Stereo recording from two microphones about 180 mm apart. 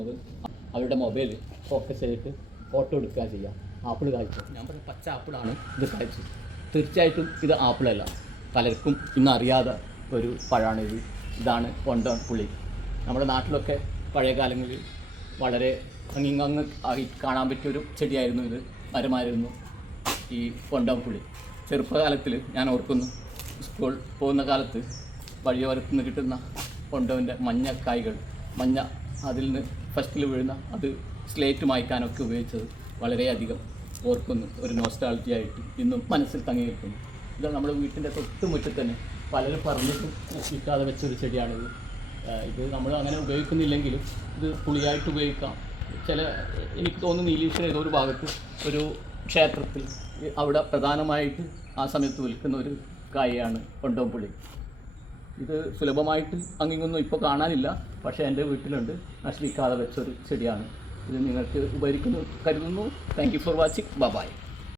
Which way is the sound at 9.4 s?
15° right (ahead or behind).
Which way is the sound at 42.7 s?
40° right (ahead or behind).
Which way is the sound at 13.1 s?
15° right (ahead or behind).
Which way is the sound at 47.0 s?
35° right (ahead or behind).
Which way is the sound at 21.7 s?
10° right (ahead or behind).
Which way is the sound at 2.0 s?
40° right (ahead or behind).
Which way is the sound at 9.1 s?
25° right (ahead or behind).